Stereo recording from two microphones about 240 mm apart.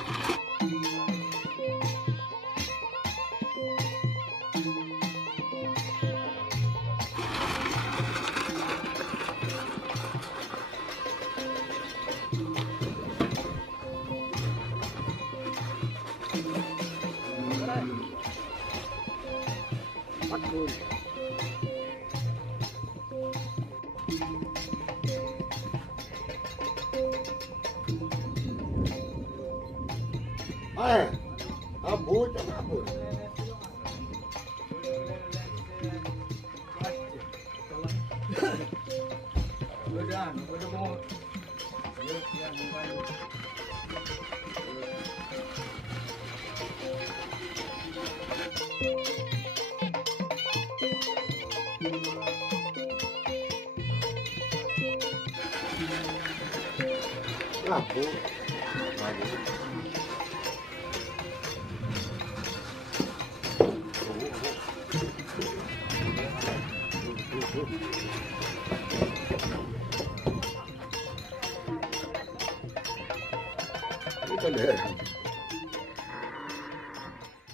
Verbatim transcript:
Ay, abot ang abot. Udah, udah mau. Abot. Abot. Ito na.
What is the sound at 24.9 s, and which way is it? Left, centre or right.
Music, left.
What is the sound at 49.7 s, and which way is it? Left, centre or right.
Music, left.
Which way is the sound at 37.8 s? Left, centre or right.
Centre.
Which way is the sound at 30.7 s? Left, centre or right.
Centre.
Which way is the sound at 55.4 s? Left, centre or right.
Centre.